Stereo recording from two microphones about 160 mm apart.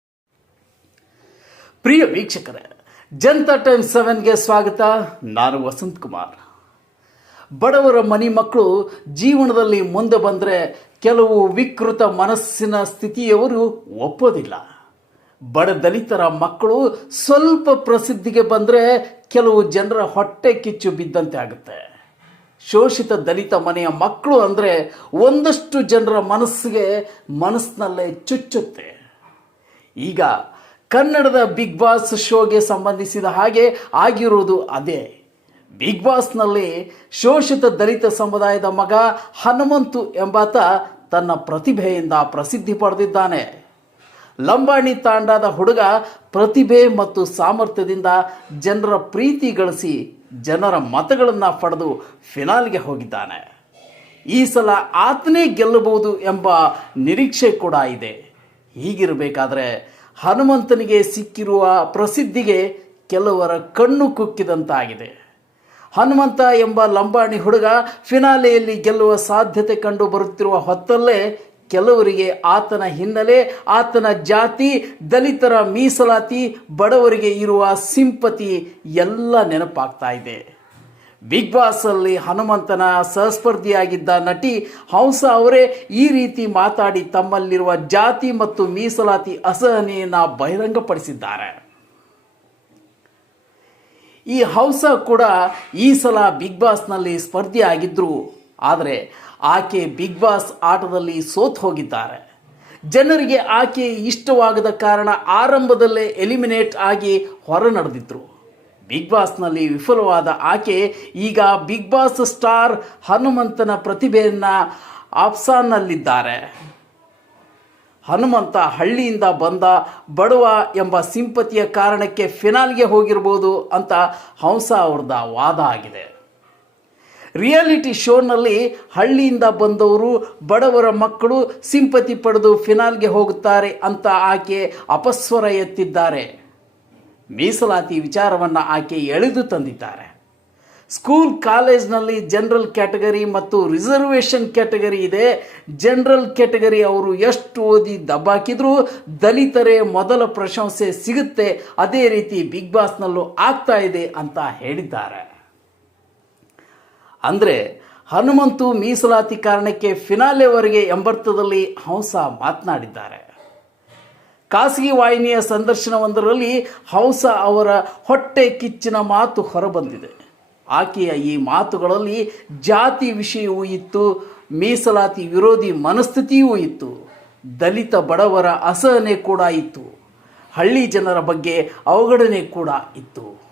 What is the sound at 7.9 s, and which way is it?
Speech, 5° left (ahead or behind).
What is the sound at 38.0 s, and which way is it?
Speech, 5° left (ahead or behind).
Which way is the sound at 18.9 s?
25° left (ahead or behind).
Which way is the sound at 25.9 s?
5° left (ahead or behind).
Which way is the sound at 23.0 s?
5° left (ahead or behind).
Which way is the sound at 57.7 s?
Centre (ahead or behind).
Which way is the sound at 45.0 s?
Centre (ahead or behind).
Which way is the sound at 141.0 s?
Centre (ahead or behind).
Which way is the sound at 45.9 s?
Centre (ahead or behind).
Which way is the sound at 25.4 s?
30° left (ahead or behind).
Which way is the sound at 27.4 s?
15° left (ahead or behind).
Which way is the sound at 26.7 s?
30° left (ahead or behind).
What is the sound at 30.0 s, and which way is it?
Speech, 5° left (ahead or behind).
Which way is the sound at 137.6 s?
Centre (ahead or behind).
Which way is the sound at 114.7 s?
5° right (ahead or behind).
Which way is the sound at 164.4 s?
Centre (ahead or behind).